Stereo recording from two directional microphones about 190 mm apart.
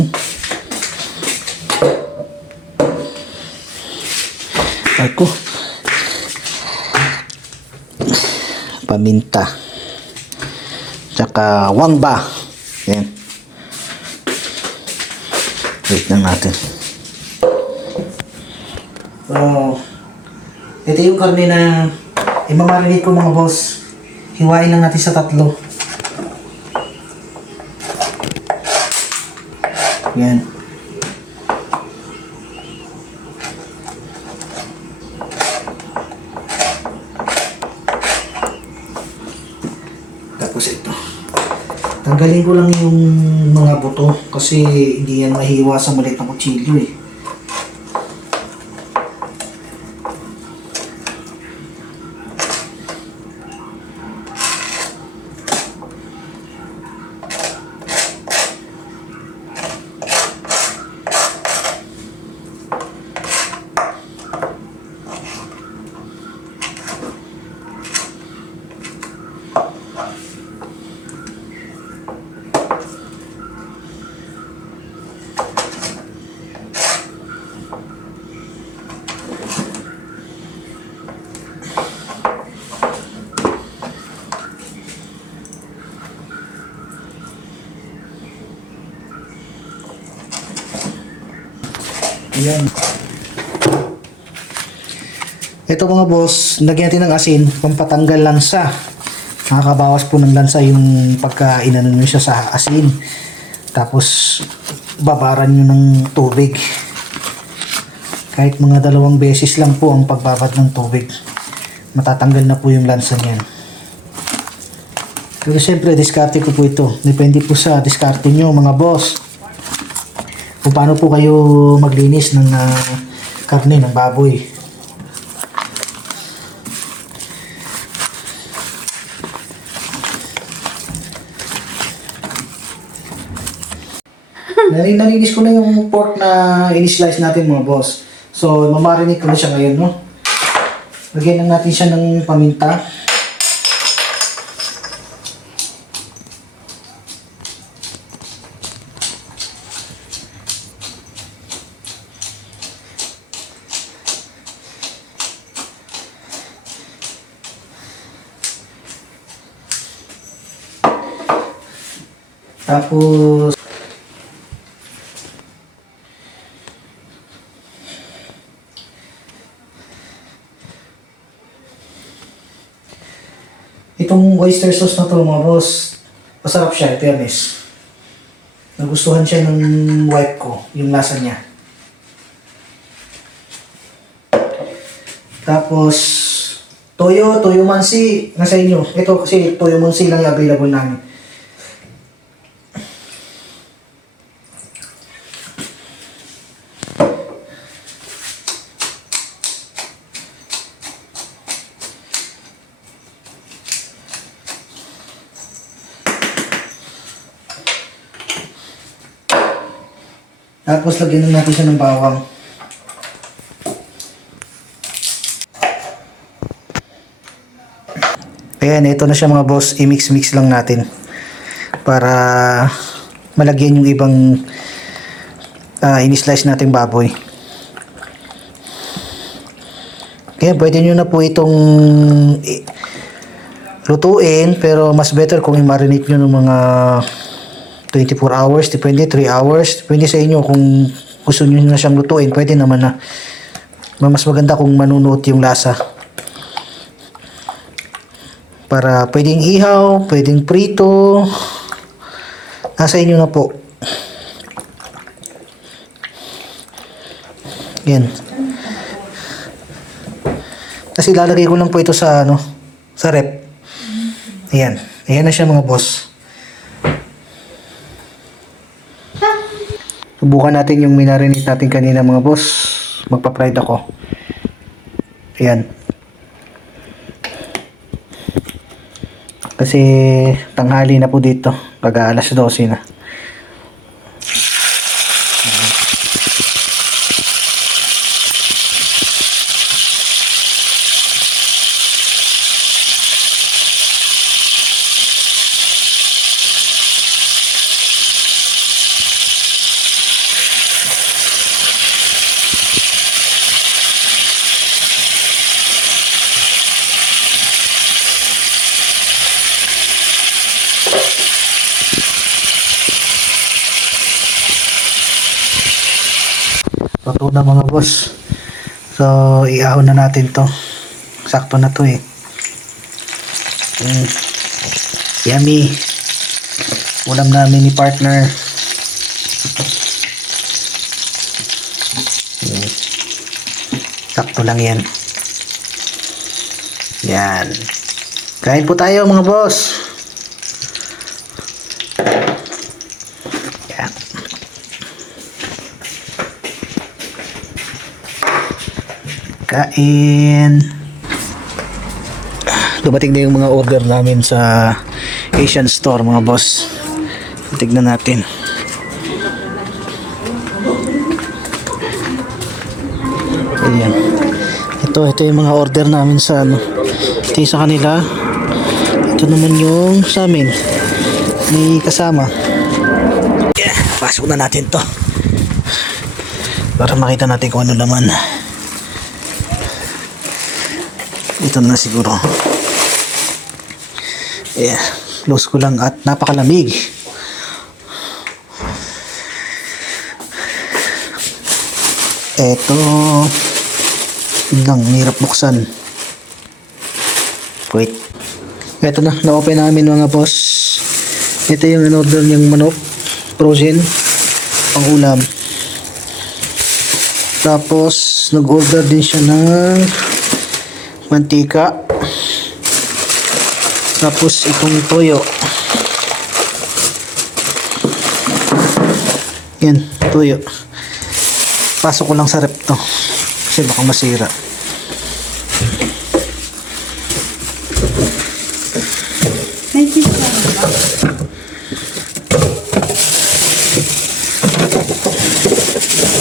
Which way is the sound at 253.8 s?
Centre (ahead or behind).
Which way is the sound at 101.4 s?
35° left (ahead or behind).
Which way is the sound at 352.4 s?
5° right (ahead or behind).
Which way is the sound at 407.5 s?
5° left (ahead or behind).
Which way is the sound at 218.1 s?
Centre (ahead or behind).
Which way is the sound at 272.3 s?
10° right (ahead or behind).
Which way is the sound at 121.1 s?
20° left (ahead or behind).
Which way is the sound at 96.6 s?
40° left (ahead or behind).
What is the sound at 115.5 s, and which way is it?
Speech, 30° left (ahead or behind).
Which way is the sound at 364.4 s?
20° right (ahead or behind).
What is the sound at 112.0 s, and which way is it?
Speech, 30° left (ahead or behind).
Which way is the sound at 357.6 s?
Centre (ahead or behind).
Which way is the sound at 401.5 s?
10° right (ahead or behind).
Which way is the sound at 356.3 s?
25° right (ahead or behind).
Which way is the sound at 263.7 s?
Centre (ahead or behind).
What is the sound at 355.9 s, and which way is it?
Mantra, centre (ahead or behind).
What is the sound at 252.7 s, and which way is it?
Speech, centre (ahead or behind).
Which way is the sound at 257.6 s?
Centre (ahead or behind).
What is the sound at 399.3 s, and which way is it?
Speech, 5° right (ahead or behind).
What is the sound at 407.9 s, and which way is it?
Speech, 10° right (ahead or behind).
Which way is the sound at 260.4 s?
5° right (ahead or behind).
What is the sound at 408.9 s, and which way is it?
Mantra, 10° right (ahead or behind).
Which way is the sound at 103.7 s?
25° left (ahead or behind).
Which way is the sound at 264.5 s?
Centre (ahead or behind).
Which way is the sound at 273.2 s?
10° right (ahead or behind).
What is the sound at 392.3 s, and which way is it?
Mantra, 15° right (ahead or behind).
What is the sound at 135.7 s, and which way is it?
Speech, 15° right (ahead or behind).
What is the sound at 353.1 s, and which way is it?
Speech, 20° right (ahead or behind).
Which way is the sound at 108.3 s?
30° left (ahead or behind).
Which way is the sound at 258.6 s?
Centre (ahead or behind).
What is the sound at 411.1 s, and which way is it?
Mantra, 10° right (ahead or behind).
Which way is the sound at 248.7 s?
Centre (ahead or behind).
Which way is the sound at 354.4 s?
15° right (ahead or behind).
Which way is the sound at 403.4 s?
5° left (ahead or behind).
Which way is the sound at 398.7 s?
10° right (ahead or behind).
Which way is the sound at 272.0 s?
5° left (ahead or behind).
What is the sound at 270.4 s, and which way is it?
A man's voice, 10° right (ahead or behind).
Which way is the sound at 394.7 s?
15° right (ahead or behind).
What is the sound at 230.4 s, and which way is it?
Speech, centre (ahead or behind).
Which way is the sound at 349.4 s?
5° right (ahead or behind).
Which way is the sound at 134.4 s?
5° right (ahead or behind).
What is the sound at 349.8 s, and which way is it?
Mantra, 5° right (ahead or behind).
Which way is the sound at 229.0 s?
Centre (ahead or behind).